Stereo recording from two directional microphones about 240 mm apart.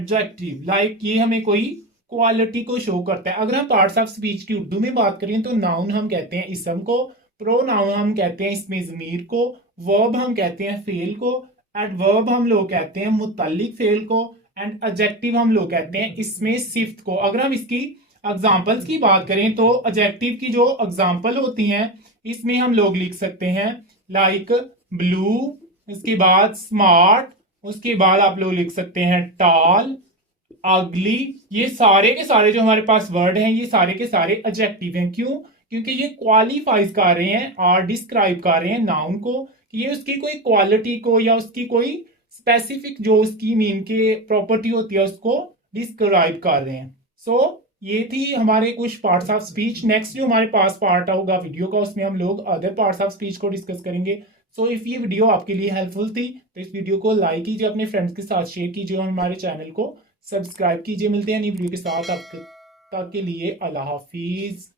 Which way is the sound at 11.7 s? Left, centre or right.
Right.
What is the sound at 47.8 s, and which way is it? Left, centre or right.
Speech, right.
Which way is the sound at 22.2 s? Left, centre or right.
Right.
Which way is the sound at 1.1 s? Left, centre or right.
Right.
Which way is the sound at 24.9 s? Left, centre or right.
Right.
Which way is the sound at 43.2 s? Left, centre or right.
Right.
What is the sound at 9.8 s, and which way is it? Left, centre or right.
Speech, right.